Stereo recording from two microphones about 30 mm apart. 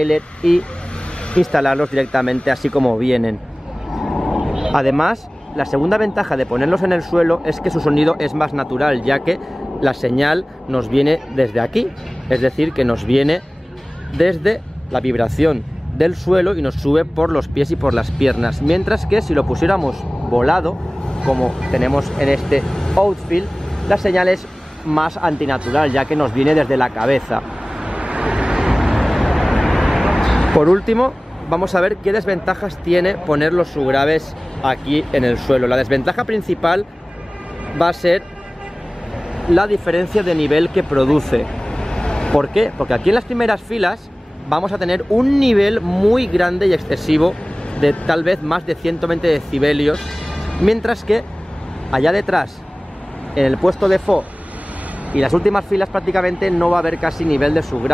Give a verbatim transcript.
y instalarlos directamente así como vienen. Además, la segunda ventaja de ponerlos en el suelo es que su sonido es más natural, ya que la señal nos viene desde aquí, es decir, que nos viene desde la vibración del suelo y nos sube por los pies y por las piernas, mientras que si lo pusiéramos volado, como tenemos en este outfield, la señal es más antinatural, ya que nos viene desde la cabeza. Por último, vamos a ver qué desventajas tiene poner los subgraves aquí en el suelo. La desventaja principal va a ser la diferencia de nivel que produce. ¿Por qué? Porque aquí en las primeras filas vamos a tener un nivel muy grande y excesivo de tal vez más de ciento veinte decibelios, mientras que allá detrás, en el puesto de fo y las últimas filas, prácticamente no va a haber casi nivel de subgrave.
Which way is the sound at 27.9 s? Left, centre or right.
Right.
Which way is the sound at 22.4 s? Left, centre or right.
Centre.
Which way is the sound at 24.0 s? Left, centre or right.
Centre.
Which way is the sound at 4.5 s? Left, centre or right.
Right.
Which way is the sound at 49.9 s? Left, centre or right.
Centre.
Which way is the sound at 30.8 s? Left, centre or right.
Centre.